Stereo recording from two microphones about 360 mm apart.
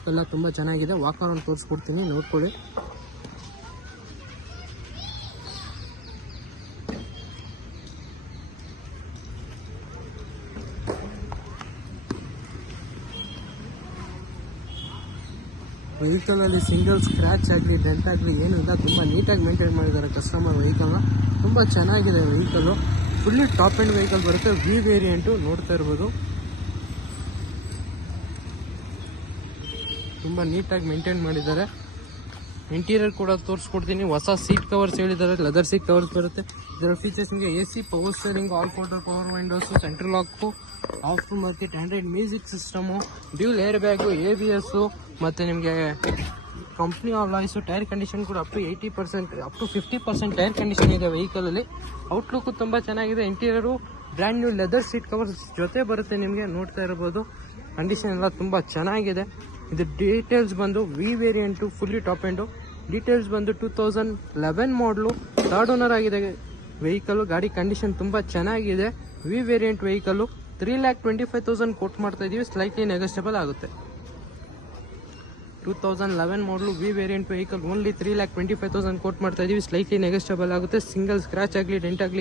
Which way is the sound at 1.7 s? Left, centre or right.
Right.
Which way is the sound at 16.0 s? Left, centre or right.
Centre.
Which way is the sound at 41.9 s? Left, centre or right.
Centre.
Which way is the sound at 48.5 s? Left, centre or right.
Centre.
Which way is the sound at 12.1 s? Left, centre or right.
Centre.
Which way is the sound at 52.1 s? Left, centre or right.
Centre.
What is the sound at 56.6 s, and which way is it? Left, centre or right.
Speech, centre.